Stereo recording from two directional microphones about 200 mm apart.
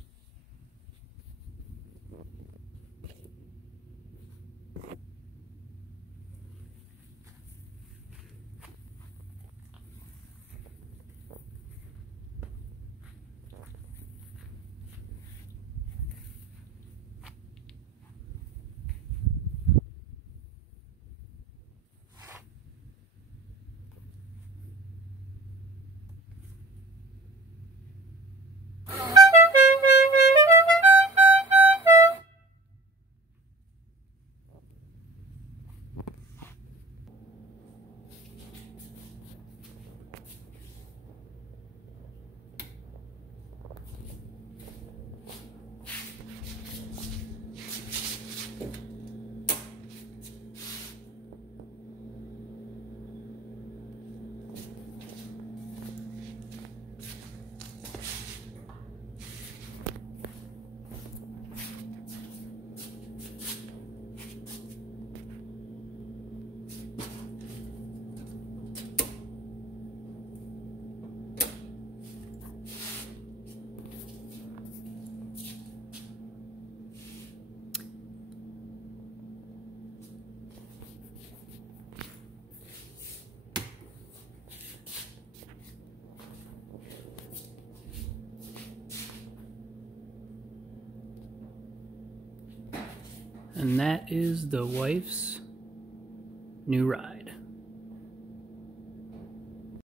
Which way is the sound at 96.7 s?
5° right (ahead or behind).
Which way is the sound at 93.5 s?
5° left (ahead or behind).